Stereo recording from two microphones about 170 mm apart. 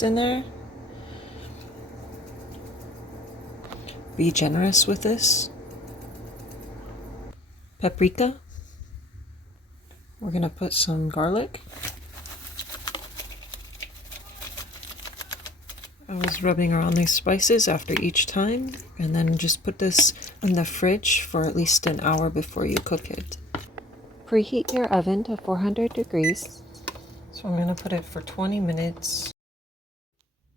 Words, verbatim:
in there. Be generous with this. Paprika. We're going to put some garlic. I was rubbing around these spices after each time, and then just put this in the fridge for at least an hour before you cook it. Preheat your oven to four hundred degrees. So I'm going to put it for twenty minutes.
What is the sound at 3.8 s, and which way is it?
Speech, 45° left (ahead or behind).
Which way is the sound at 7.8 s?
40° left (ahead or behind).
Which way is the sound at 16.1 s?
50° left (ahead or behind).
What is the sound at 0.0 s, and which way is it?
Speech, 25° left (ahead or behind).